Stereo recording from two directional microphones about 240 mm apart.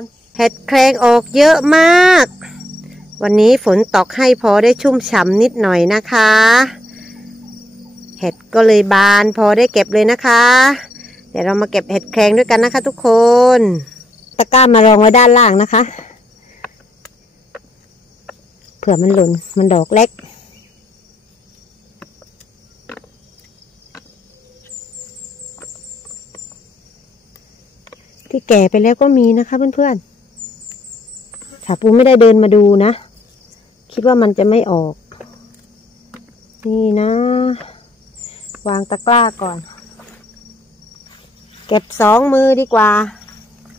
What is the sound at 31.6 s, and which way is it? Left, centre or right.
Speech, left.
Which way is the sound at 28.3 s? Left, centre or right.
Left.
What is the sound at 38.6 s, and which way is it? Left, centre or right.
Speech, left.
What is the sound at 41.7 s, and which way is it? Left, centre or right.
Speech, centre.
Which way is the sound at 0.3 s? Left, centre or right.
Centre.